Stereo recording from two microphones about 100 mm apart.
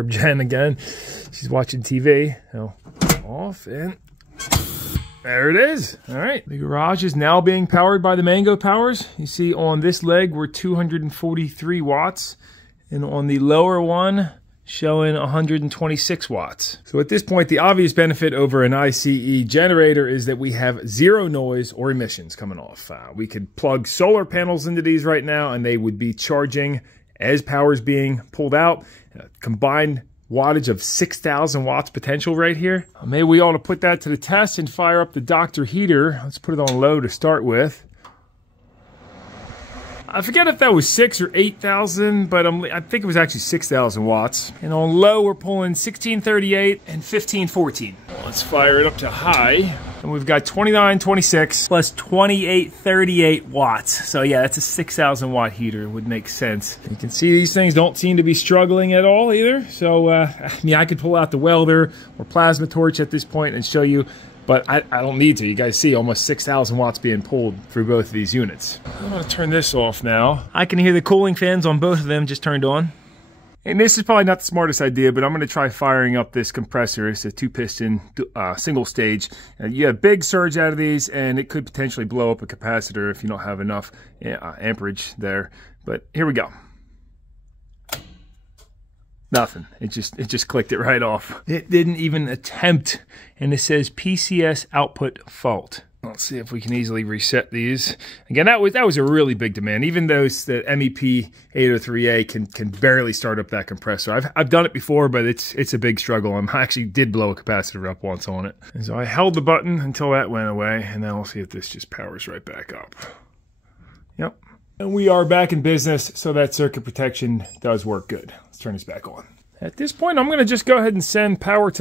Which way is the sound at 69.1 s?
60° left (ahead or behind).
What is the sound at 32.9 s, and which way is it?
Speech, 60° left (ahead or behind).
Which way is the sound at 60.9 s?
65° left (ahead or behind).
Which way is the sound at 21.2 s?
60° left (ahead or behind).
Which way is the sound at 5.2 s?
30° right (ahead or behind).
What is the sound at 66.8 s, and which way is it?
Speech, 40° left (ahead or behind).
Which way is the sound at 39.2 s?
30° left (ahead or behind).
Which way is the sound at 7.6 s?
40° left (ahead or behind).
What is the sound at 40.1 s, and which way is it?
Speech, 45° left (ahead or behind).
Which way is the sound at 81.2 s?
45° right (ahead or behind).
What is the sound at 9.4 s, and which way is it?
Speech, 40° left (ahead or behind).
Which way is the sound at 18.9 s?
35° left (ahead or behind).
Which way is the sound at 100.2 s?
25° left (ahead or behind).